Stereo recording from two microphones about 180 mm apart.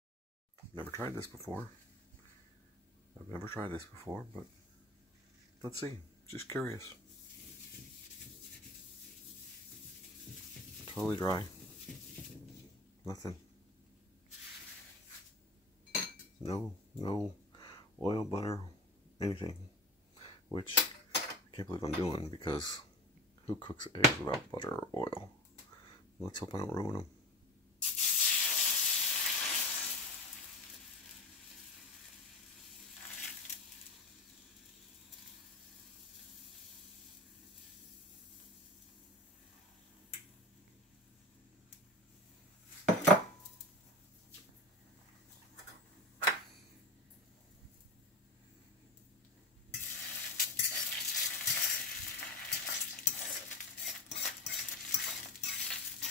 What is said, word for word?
Never tried this before. I've never tried this before, but let's see. Just curious. Totally dry. Nothing. No, no oil, butter, anything. Which I can't believe I'm doing, because who cooks eggs without butter or oil? Let's hope I don't ruin them.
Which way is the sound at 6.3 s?
15° left (ahead or behind).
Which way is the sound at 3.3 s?
10° left (ahead or behind).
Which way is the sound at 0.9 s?
15° left (ahead or behind).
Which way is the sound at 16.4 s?
20° left (ahead or behind).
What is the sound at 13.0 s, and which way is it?
Speech, 20° left (ahead or behind).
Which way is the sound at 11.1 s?
20° left (ahead or behind).